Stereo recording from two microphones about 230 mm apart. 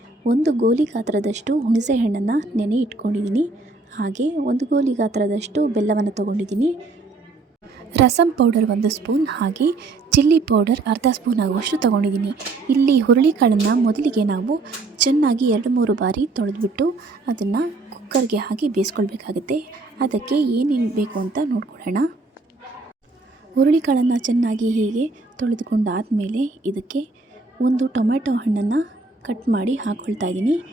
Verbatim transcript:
ಒಂದು ಗೋಲಿ ಗಾತ್ರದಷ್ಟು ಹುಣಸೆ ಹಣ್ಣನ್ನು ನೆನೆ ಇಟ್ಕೊಂಡಿದ್ದೀನಿ. ಹಾಗೆ ಒಂದು ಗೋಲಿ ಗಾತ್ರದಷ್ಟು ಬೆಲ್ಲವನ್ನು ತೊಗೊಂಡಿದ್ದೀನಿ. ರಸಮ್ ಪೌಡರ್ ಒಂದು ಸ್ಪೂನ್, ಹಾಗೆ ಚಿಲ್ಲಿ ಪೌಡರ್ ಅರ್ಧ ಸ್ಪೂನ್ ಆಗುವಷ್ಟು ತೊಗೊಂಡಿದ್ದೀನಿ. ಇಲ್ಲಿ ಹುರುಳಿಕಾಳನ್ನು ಮೊದಲಿಗೆ ನಾವು ಚೆನ್ನಾಗಿ ಎರಡು ಮೂರು ಬಾರಿ ತೊಳೆದ್ಬಿಟ್ಟು ಅದನ್ನು ಕುಕ್ಕರ್ಗೆ ಹಾಕಿ ಬೇಯಿಸ್ಕೊಳ್ಬೇಕಾಗುತ್ತೆ. ಅದಕ್ಕೆ ಏನೇನು ಬೇಕು ಅಂತ ನೋಡ್ಕೊಳ್ಳೋಣ. ಹುರುಳಿಕಾಳನ್ನು ಚೆನ್ನಾಗಿ ಹೀಗೆ ತೊಳೆದುಕೊಂಡಾದಮೇಲೆ ಇದಕ್ಕೆ ಒಂದು ಟೊಮೆಟೊ ಹಣ್ಣನ್ನು ಕಟ್ ಮಾಡಿ ಹಾಕ್ಕೊಳ್ತಾ ಇದ್ದೀನಿ.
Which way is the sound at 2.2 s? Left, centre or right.
Right.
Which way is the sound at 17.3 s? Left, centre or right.
Right.